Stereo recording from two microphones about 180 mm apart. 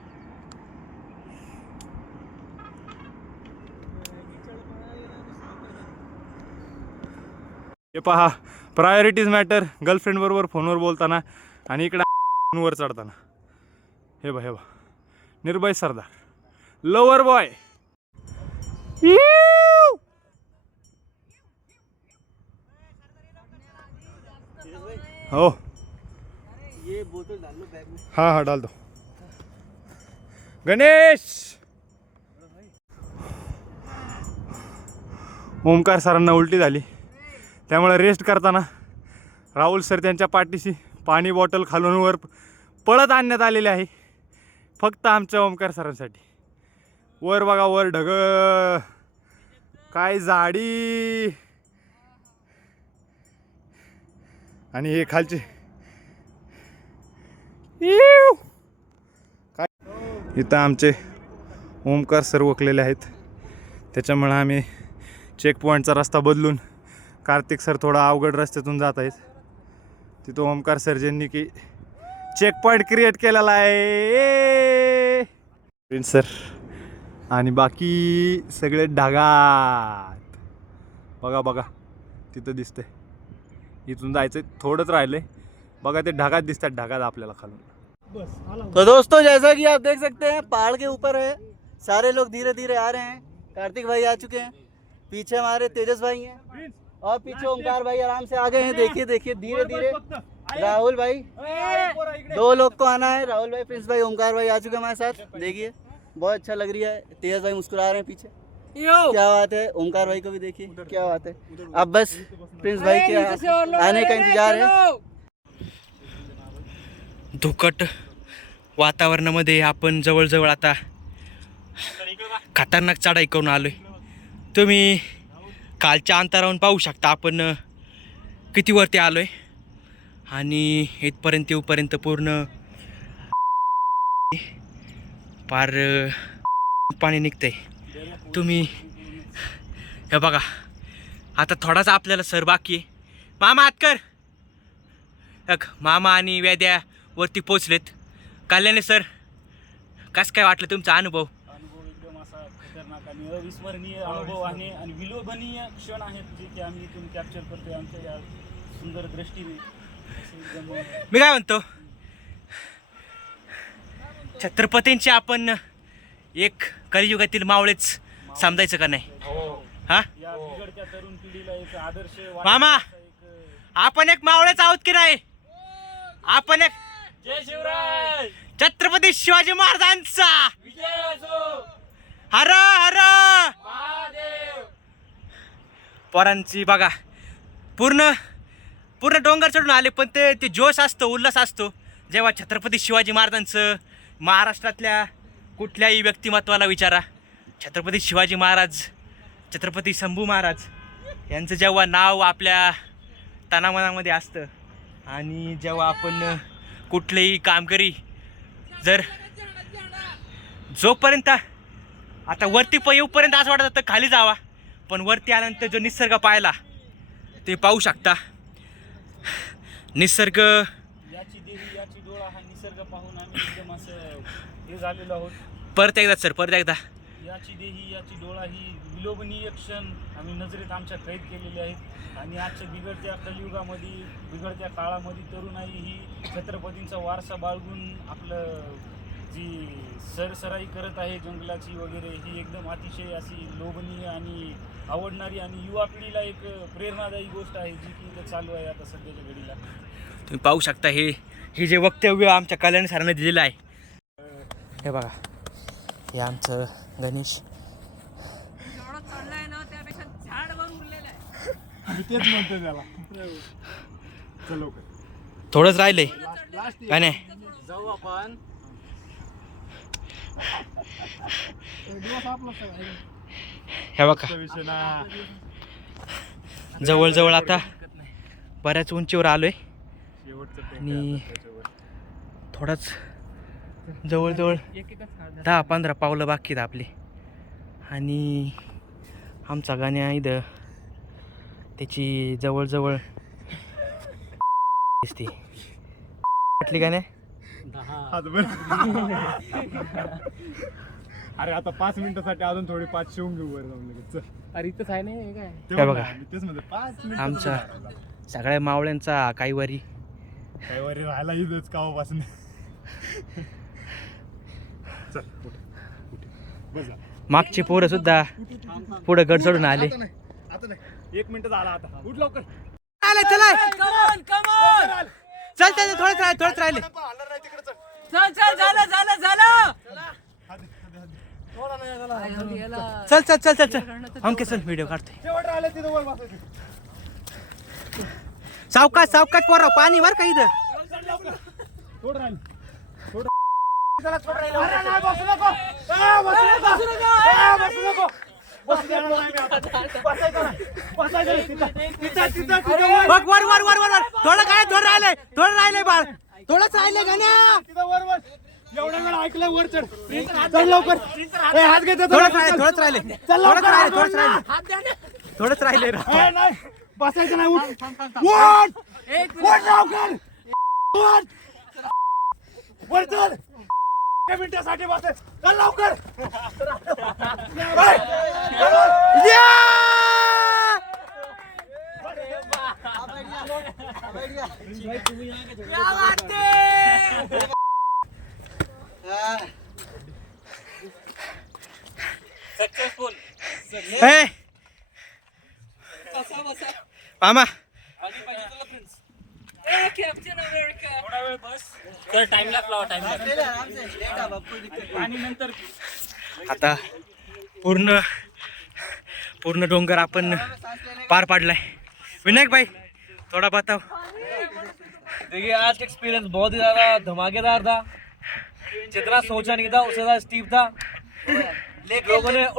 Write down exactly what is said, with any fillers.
हे पहा, priorities matter. Girlfriend बरोबर फोनवर बोलताना आणि इकडे वर चढताना. हे बा हे बा निर्भय सरदार लवर बॉय. हो ये बोतल डाल लो बैग में. हाँ हाँ डाल दो. गणेश ओमकार सरांना उलटी झाली, त्यामुळे रेस्ट करताना राहुल सर त्यांच्या पाठीशी पाणी बॉटल खालून वर पळत आणण्यात आलेले आहे, फक्त आमच्या ओमकार सरांसाठी. वर बघा, वर ढग, काय झाडी, आणि हे खालचे काय. इथं आमचे ओमकार सर वकलेले आहेत, त्याच्यामुळे आम्ही चेक पॉईंटचा रस्ता बदलून कार्तिक सर थोडा अवघड रस्त्यातून जात आहेत. तिथं ओमकार सर ज्यांनी की चेक पॉईंट क्रिएट केलेला आहे. प्रिन्स सर आणि बाकी सगळे ढगात बघा बघा तिथं दिसतंय. इथून जायचं थोडंच राहिलंय बघा, ते ढगात दिसतात, ढगात आपल्याला खालून. तो दोस्तों जैसा कि आप देख सकते हैं पहाड़ के ऊपर है, सारे लोग धीरे धीरे आ रहे हैं. कार्तिक भाई आ चुके हैं, पीछे हमारे तेजस भाई हैं और पीछे ओमकार भाई आराम से आ गए हैं. देखिए देखिए धीरे धीरे राहुल भाई, दो लोग को आना है. राहुल भाई, प्रिंस भाई, ओमकार भाई आ चुके हमारे साथ. देखिए बहुत अच्छा लग रही है. तेजस भाई मुस्कुरा रहे हैं पीछे, क्या बात है. ओमकार भाई को भी देखिए, क्या बात है. अब बस प्रिंस भाई के आने का इंतजार है. धुकट वातावरणामध्ये आपण जवळजवळ आता खतरनाक चढाई करून आलोय. तुम्ही कालच्या अंतरावरून पाहू शकता आपण किती वरती आलोय, आणि इथपर्यंत येऊपर्यंत पूर्ण पार पाणी निघतंय. तुम्ही हे बघा, आता थोडाच आपल्याला सर बाकी आहे. मामा आत कर. अग मामा आणि वैद्या वरती पोचलेत. कल्याणे सर, कसं काय वाटलं तुमचा अनुभव? अनुभव एकदम असा खतरनाक आणि अविस्मरणीय अनुभव आहे आणि विलोभनीय क्षण आहेत जे की आम्ही इथून कॅप्चर करतोय आमच्या या सुंदर दृष्टीने. मी काय म्हणतो, छत्रपतींचे आपण एक कलियुगातील मावळेच समजायचं का नाही? हा, या बिघडत्या तरुण पिढीला एक आदर्श. मामा, आपण एक मावळेच आहोत की नाही? आपण एक जय शिवराय, छत्रपती शिवाजी महाराजांचा विजय असो. हर हर महादेव. पोरांची बघा, पूर्ण पूर्ण डोंगर चढून आले, पण ते ते जोश असतो, उल्हास असतो जेव्हा छत्रपती शिवाजी महाराजांचं. महाराष्ट्रातल्या कुठल्याही व्यक्तिमत्वाला विचारा, छत्रपती शिवाजी महाराज, छत्रपती शंभू महाराज यांचं जेव्हा नाव आपल्या तनामनामध्ये असतं, आणि जेव्हा आपण कुठलीही कामगिरी जर जोपर्यंत आता वरती प येऊपर्यंत असं वाटत होतं खाली जावा, पण वरती आल्यानंतर जो निसर्ग पाहिला ते पाहू शकता. निसर्ग याची देवी याची डोळा हा निसर्ग पाहून आम्ही एकदम असं हे झालेलो आहोत. परत एकदा सर परत एकदा. याची देही याची डोळा ही विलोभनीय क्षण आम्ही नजरेत आमच्या कैद केलेले आहेत. आणि आजच्या बिघडत्या कलियुगामध्ये बिघडत्या काळामध्ये तरुणाई ही छत्रपतींचा वारसा बाळगून आपलं जी सरसराई करत आहे जंगलाची वगैरे ही एकदम अतिशय अशी लोभनीय आणि आवडणारी आणि युवा पिढीला एक प्रेरणादायी गोष्ट आहे जी की चालू आहे आता सध्याच्या घडीला. तुम्ही पाहू शकता हे हे जे वक्तव्य आमच्या कल्याण सरांनी दिलेलं आहे. हे बघा हे आमचं गणेश तेच म्हणतो त्याला चलो थोडंच राहिलंय काय नाही जाऊ आपण. हे बघा जवळजवळ आता बऱ्याच उंचीवर आलोय आणि थोडाच जवळजवळ दहा पंधरा पावलं बाकी आहेत आपली. आणि आमचा गाण्या इथं त्याची जवळजवळ दिसते वाटली गाण्या अरे आता पाच मिनिटासाठी अजून थोडी पाच शिवून घेऊ वर जाऊन. अरे इथंच आहे नाही काय बघा आमच्या सगळ्या मावळ्यांचा काही वारी काही वारी राहायला इथंच कावापासून. मागचे पोरं सुद्धा पुढे गड चढून आले. एक मिनिट झाला आता उठ लवकर चल चल थोडंच राहिले थोडंच राहिले चल चल झालं झालं झालं चल चल चल चल चल हम चल व्हिडिओ काढतोय. सावकाश सावकाश पोरा पाणी वर काही वर वर वर वर थोडं काय थोडं राहिले थोडं राहिले बाळ थोडंच राहिले गाण्या वर वर एवढा वेळ ऐकलं वर चढ चल लवकर हात घेते थोडंच राहिले थोडंच राहिले थोडंच राहिले थोडंच राहिले बसायचं नाही उठ उठ लवकर वर चढ मिनिटासाठी बसायचं चल लवकर सक्सेसफुल मामा कॅप्टन अमेरिका थोडा वेळ बस तर टाइम लागला टाइम आणि नंतर आता पूर्ण पूर्ण डोंगर आपण पार पाडलाय. विनायक भाई थोड़ा बताओ. देखिए आज का एक्सपीरियंस बहुत ही ज़्यादा धमाकेदार था. जितना सोचा नहीं था उससे ज़्यादा स्टीप था. लोगों ने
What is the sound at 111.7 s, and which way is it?
Speech, 5° right (ahead or behind).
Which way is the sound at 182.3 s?
5° right (ahead or behind).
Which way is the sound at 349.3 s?
25° right (ahead or behind).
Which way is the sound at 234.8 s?
20° right (ahead or behind).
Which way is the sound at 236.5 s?
25° right (ahead or behind).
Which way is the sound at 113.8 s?
10° right (ahead or behind).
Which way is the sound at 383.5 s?
15° left (ahead or behind).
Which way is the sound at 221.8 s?
20° left (ahead or behind).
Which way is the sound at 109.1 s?
35° right (ahead or behind).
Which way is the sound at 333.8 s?
10° right (ahead or behind).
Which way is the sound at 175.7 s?
30° right (ahead or behind).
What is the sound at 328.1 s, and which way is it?
Speech, 15° right (ahead or behind).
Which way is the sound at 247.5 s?
25° right (ahead or behind).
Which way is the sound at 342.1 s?
45° right (ahead or behind).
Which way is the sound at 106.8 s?
35° right (ahead or behind).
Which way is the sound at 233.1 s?
25° right (ahead or behind).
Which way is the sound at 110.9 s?
25° right (ahead or behind).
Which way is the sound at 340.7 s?
55° right (ahead or behind).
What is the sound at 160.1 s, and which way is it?
A man's voice, 5° right (ahead or behind).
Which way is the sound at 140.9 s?
5° right (ahead or behind).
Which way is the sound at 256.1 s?
20° right (ahead or behind).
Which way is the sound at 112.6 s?
10° left (ahead or behind).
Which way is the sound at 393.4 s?
Centre (ahead or behind).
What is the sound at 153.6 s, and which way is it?
A man's voice, 15° right (ahead or behind).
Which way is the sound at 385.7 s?
20° right (ahead or behind).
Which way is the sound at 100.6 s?
5° right (ahead or behind).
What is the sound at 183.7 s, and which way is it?
A man's voice, 15° right (ahead or behind).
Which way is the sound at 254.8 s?
15° right (ahead or behind).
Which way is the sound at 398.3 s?
40° right (ahead or behind).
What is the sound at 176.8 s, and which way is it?
Bleat, 30° right (ahead or behind).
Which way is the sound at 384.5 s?
Centre (ahead or behind).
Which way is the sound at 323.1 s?
5° right (ahead or behind).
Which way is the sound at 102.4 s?
10° right (ahead or behind).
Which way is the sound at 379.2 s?
5° left (ahead or behind).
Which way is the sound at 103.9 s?
20° right (ahead or behind).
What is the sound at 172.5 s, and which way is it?
A man's voice, 5° right (ahead or behind).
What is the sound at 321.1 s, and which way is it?
Speech, 70° right (ahead or behind).